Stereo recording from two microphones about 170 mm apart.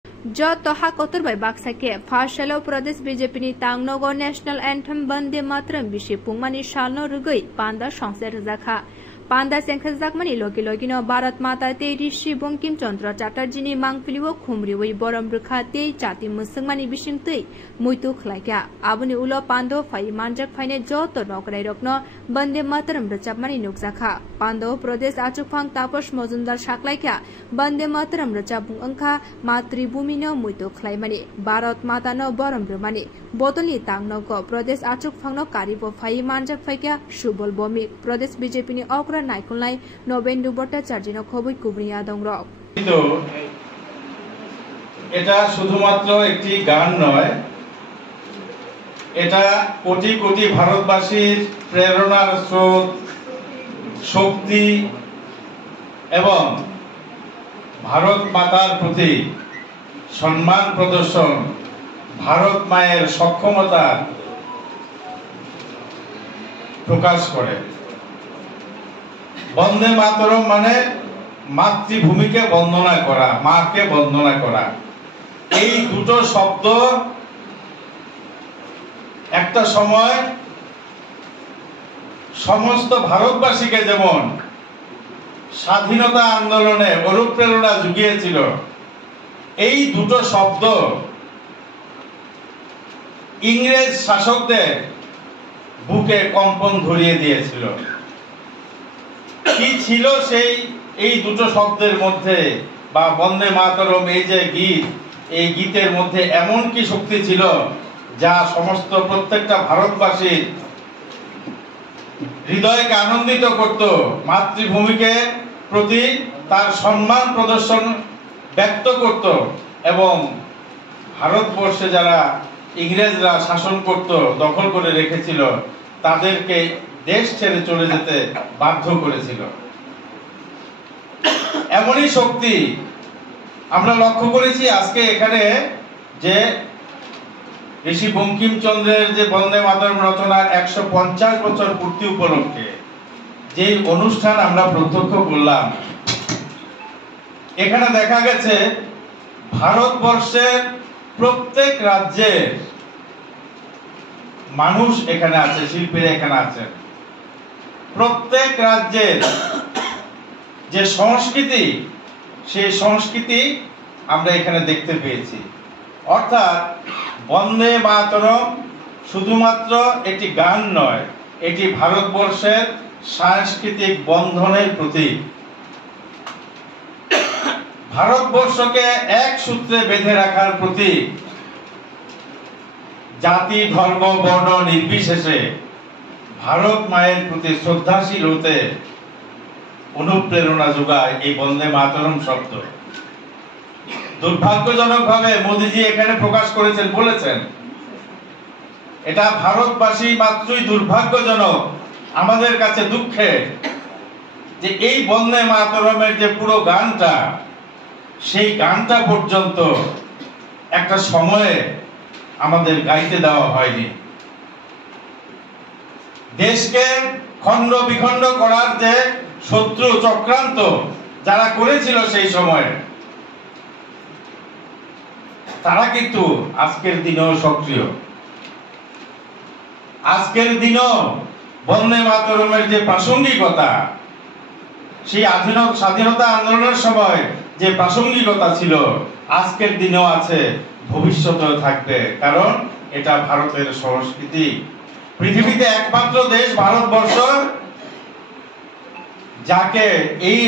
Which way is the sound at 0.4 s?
5° left (ahead or behind).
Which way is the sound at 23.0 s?
15° left (ahead or behind).